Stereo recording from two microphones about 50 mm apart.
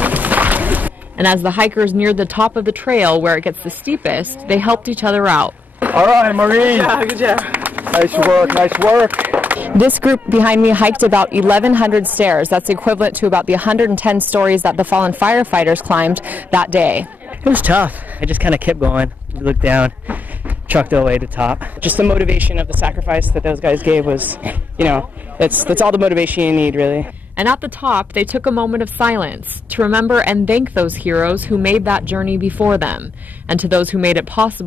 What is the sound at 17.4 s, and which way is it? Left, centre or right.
Speech, right.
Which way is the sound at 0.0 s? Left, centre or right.
Right.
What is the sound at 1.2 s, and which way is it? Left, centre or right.
Speech, right.